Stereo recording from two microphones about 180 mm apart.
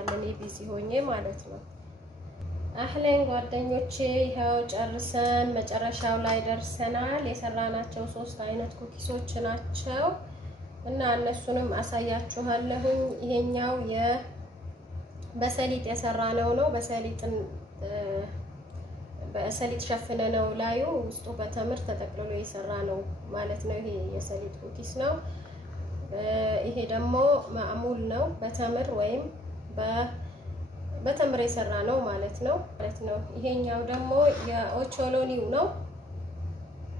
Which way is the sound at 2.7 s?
30° right (ahead or behind).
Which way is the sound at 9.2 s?
30° right (ahead or behind).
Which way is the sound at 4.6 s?
30° right (ahead or behind).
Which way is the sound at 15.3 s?
30° right (ahead or behind).